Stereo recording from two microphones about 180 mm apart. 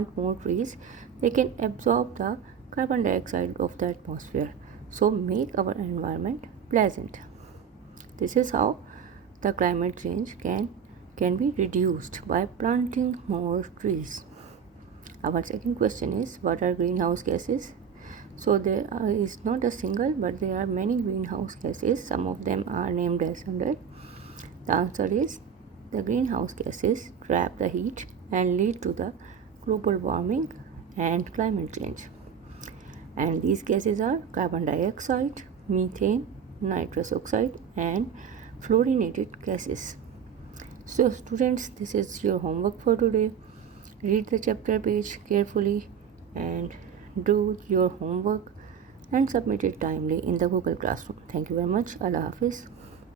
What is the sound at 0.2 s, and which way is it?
A woman's voice, 40° right (ahead or behind).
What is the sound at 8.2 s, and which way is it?
A woman's voice, 45° right (ahead or behind).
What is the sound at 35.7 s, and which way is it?
Speech, 45° right (ahead or behind).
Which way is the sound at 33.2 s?
45° right (ahead or behind).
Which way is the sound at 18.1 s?
45° right (ahead or behind).